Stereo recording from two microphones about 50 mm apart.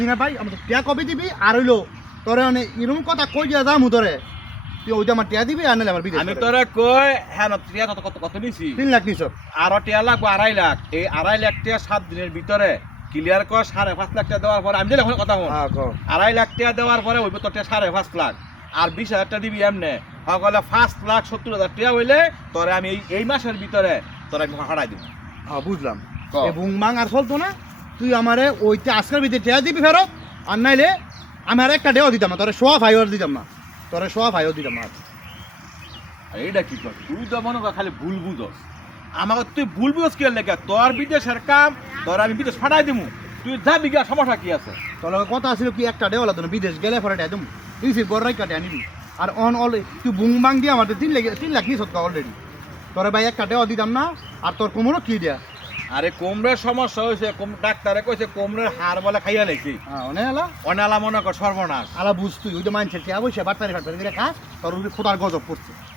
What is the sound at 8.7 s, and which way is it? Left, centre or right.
Speech, right.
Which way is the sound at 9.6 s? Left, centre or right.
Centre.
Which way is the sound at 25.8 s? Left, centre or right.
Right.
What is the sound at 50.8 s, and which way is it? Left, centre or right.
Speech, centre.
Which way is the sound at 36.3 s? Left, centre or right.
Centre.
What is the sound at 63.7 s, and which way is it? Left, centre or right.
Speech, right.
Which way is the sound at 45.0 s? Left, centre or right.
Centre.